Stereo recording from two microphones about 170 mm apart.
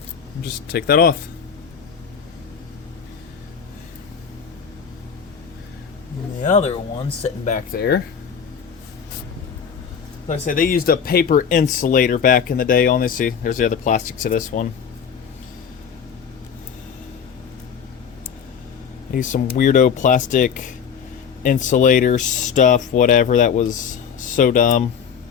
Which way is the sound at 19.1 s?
50° left (ahead or behind).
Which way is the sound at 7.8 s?
70° left (ahead or behind).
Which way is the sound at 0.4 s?
70° left (ahead or behind).